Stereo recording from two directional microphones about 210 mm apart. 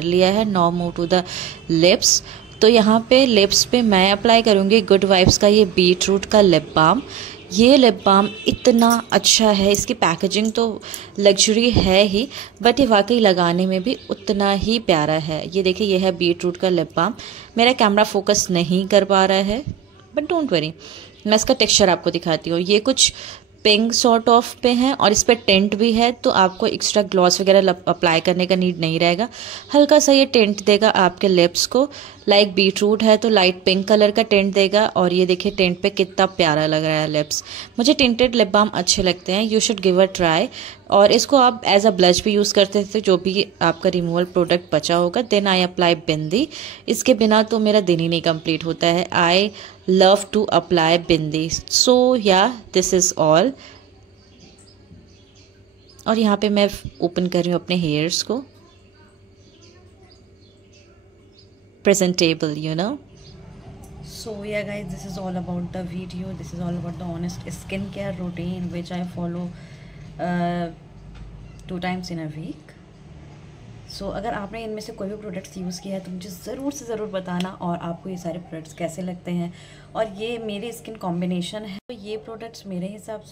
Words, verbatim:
लिया है। Now move to the lips. तो यहाँ पे लिप्स पे मैं अप्लाई करूँगी गुड वाइब्स का ये बीट रूट का लिप बाम। ये लिप बाम इतना अच्छा है, इसकी पैकेजिंग तो लग्जरी है ही, बट ये वाकई लगाने में भी उतना ही प्यारा है। ये देखिए, ये है बीट रूट का लिप बाम। मेरा कैमरा फोकस नहीं कर पा रहा है, बट डोंट वरी, मैं इसका टेक्सचर आपको दिखाती हूँ। ये कुछ पिंक सॉर्ट ऑफ पे है और इस पर टेंट भी है, तो आपको एक्स्ट्रा ग्लॉस वगैरह अप्लाई करने का नीड नहीं रहेगा। हल्का सा ये टेंट देगा आपके लिप्स को, लाइक बीटरूट है तो लाइट पिंक कलर का टेंट देगा। और ये देखिए टेंट पे कितना प्यारा लग रहा है लिप्स। मुझे टिंटेड लिप बाम अच्छे लगते हैं, you should give a try. और इसको आप एज अ ब्लश भी यूज़ करते थे, जो भी आपका रिमूवल प्रोडक्ट बचा होगा। देन आई अप्लाई बिंदी। इसके बिना तो मेरा दिन ही नहीं कंप्लीट होता है। आई लव टू अप्लाई बिंदी। सो या दिस इज़ ऑल। और यहाँ पे मैं ओपन कर रही हूँ अपने हेयर्स को, presentable, you know. So yeah guys, this is all about the video. This is all about the honest skincare routine which I follow uh, two times in a week. So अगर आपने इनमें से कोई भी products use किया है तो मुझे ज़रूर से ज़रूर बताना, और आपको ये सारे प्रोडक्ट्स कैसे लगते हैं और ये मेरी स्किन कॉम्बिनेशन है। तो ये प्रोडक्ट्स मेरे हिसाब से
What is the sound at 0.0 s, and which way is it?
A woman's voice, 35° right (ahead or behind).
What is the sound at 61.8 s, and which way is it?
Speech, 30° right (ahead or behind).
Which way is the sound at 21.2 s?
25° right (ahead or behind).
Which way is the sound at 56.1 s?
35° right (ahead or behind).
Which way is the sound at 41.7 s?
35° right (ahead or behind).